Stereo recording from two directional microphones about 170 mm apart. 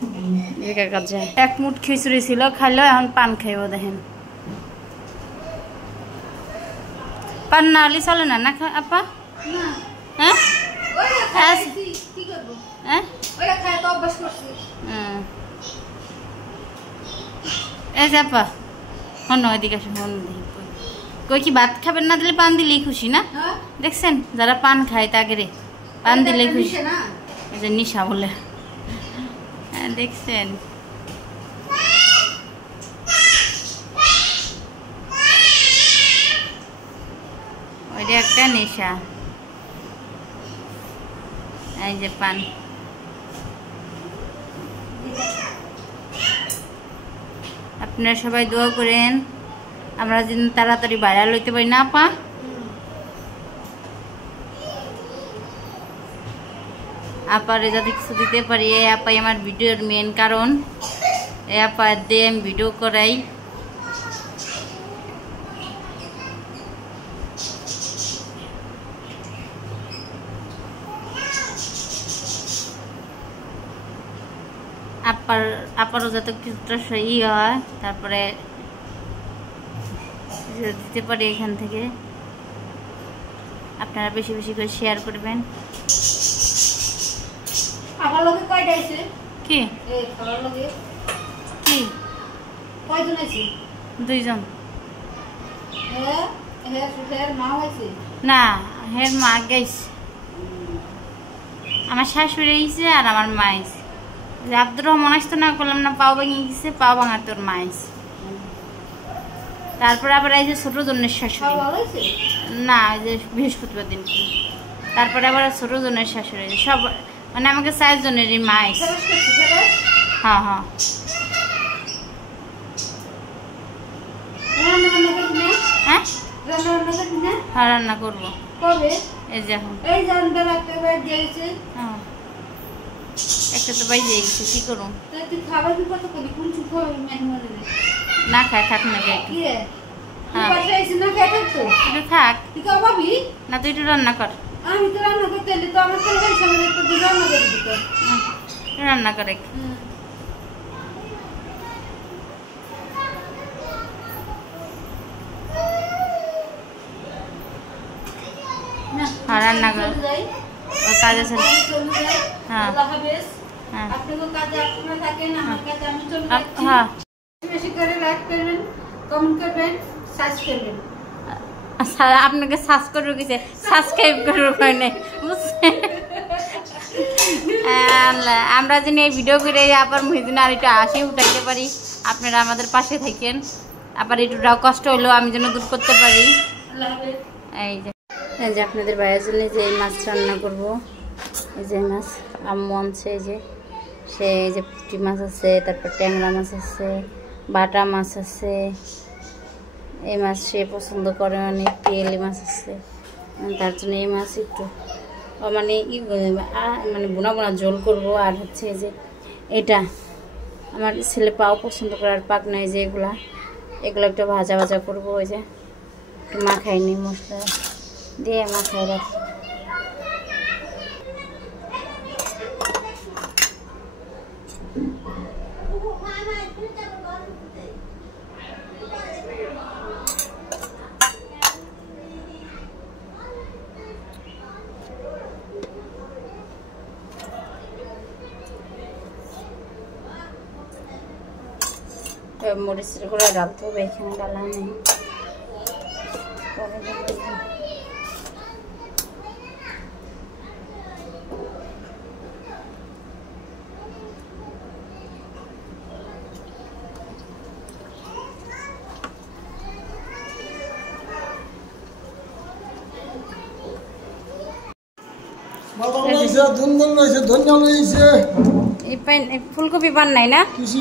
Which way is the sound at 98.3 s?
10° left (ahead or behind).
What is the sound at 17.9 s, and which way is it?
A woman's voice, 25° left (ahead or behind).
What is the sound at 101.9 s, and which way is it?
A woman's voice, 15° left (ahead or behind).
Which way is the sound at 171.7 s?
Centre (ahead or behind).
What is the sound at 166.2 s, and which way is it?
A woman's voice, 10° left (ahead or behind).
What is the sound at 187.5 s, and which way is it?
A woman's voice, 5° left (ahead or behind).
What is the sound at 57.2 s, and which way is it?
A woman's voice, 15° left (ahead or behind).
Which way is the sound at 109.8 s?
15° left (ahead or behind).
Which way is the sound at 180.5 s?
Centre (ahead or behind).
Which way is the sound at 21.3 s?
30° left (ahead or behind).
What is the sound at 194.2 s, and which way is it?
Speech, 20° right (ahead or behind).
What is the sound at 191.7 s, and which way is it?
A child's voice, 15° right (ahead or behind).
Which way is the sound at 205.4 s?
25° right (ahead or behind).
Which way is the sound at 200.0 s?
15° right (ahead or behind).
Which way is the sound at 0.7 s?
5° left (ahead or behind).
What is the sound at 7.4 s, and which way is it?
A woman's voice, 15° left (ahead or behind).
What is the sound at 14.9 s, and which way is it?
Speech, 20° left (ahead or behind).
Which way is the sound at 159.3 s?
15° left (ahead or behind).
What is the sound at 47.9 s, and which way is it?
A woman's voice, 15° left (ahead or behind).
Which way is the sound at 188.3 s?
25° right (ahead or behind).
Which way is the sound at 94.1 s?
15° left (ahead or behind).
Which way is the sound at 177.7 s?
5° left (ahead or behind).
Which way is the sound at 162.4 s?
10° left (ahead or behind).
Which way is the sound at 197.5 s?
20° right (ahead or behind).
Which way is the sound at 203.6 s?
25° right (ahead or behind).